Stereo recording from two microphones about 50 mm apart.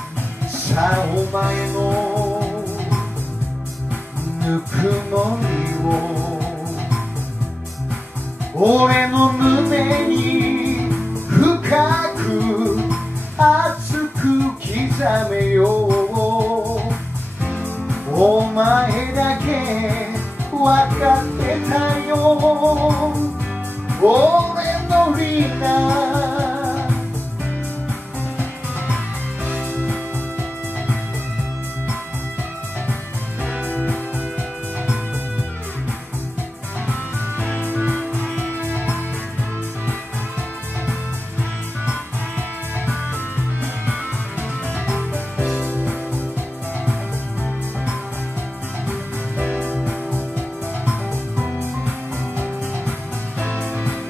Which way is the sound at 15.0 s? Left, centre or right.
Right.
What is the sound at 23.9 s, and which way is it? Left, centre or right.
Speech, right.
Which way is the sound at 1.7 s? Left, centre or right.
Right.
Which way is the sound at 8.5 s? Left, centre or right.
Right.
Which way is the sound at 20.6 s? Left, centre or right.
Right.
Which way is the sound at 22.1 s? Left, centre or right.
Right.